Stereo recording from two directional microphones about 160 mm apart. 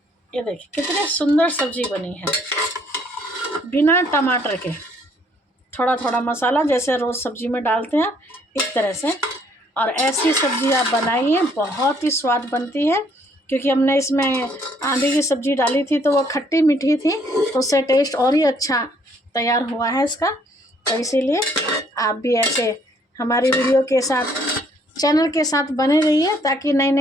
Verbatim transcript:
ये देखिए कितनी सुंदर सब्जी बनी है बिना टमाटर के। थोड़ा थोड़ा मसाला जैसे रोज़ सब्जी में डालते हैं इस तरह से। और ऐसी सब्ज़ी आप बनाइए, बहुत ही स्वाद बनती है। क्योंकि हमने इसमें आंधी की सब्ज़ी डाली थी तो वो खट्टी मीठी थी, तो उससे टेस्ट और ही अच्छा तैयार हुआ है इसका। तो इसीलिए आप भी ऐसे हमारी वीडियो के साथ, चैनल के साथ बने रहिए ताकि नई नई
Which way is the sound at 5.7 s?
10° left (ahead or behind).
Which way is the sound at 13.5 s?
15° left (ahead or behind).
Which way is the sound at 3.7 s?
15° left (ahead or behind).